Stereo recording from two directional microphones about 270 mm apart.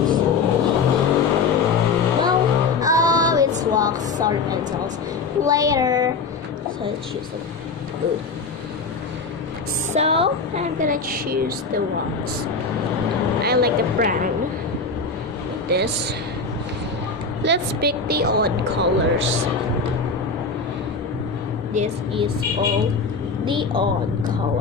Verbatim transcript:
No, oh, it's locked. Sorry, mentals. Later. So choose it. Ooh. So I'm gonna choose the ones. I like the brown. Like this. Let's pick the odd colors. This is all the odd color.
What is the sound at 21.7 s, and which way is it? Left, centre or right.
Speech, right.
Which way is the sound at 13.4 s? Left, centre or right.
Right.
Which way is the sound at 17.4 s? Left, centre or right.
Right.